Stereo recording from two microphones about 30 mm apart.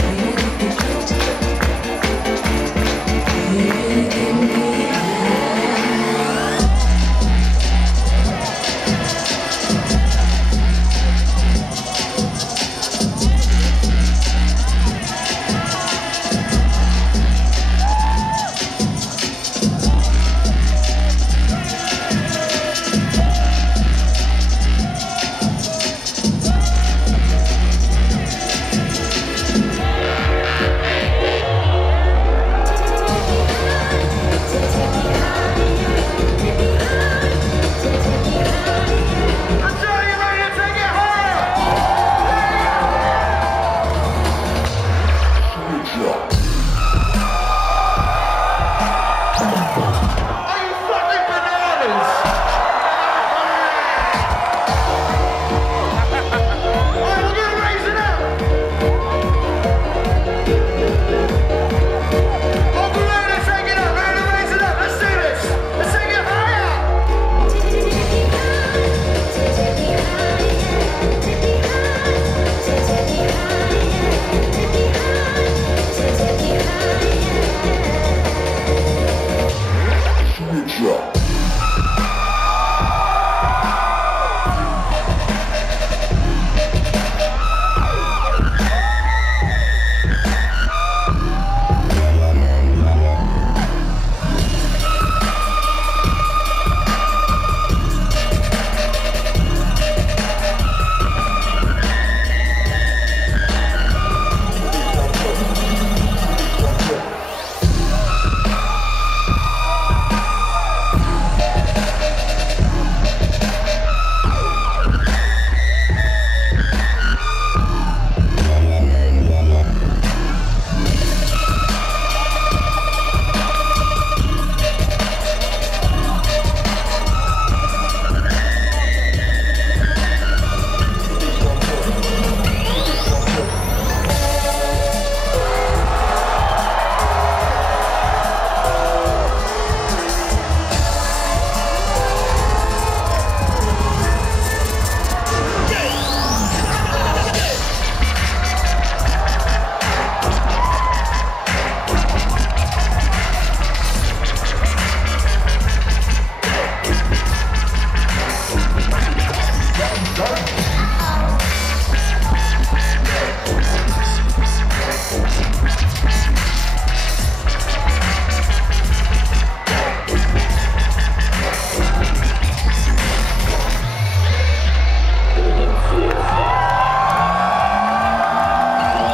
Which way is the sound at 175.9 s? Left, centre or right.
Centre.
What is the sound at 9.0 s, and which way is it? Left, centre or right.
Music, centre.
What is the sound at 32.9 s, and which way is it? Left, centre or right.
Music, centre.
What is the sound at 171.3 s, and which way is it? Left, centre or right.
Music, centre.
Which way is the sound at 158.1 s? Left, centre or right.
Centre.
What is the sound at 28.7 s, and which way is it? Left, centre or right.
Music, centre.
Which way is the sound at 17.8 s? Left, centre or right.
Left.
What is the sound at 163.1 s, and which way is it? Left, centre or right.
Music, centre.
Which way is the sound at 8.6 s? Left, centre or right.
Centre.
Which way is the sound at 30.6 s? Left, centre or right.
Centre.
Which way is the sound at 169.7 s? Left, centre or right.
Centre.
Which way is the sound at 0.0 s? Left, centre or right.
Centre.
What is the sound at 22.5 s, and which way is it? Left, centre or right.
Music, centre.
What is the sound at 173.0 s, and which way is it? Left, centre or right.
Music, centre.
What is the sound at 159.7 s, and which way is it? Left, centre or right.
Music, centre.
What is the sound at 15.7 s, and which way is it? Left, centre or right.
Music, centre.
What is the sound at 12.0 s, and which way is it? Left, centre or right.
Music, centre.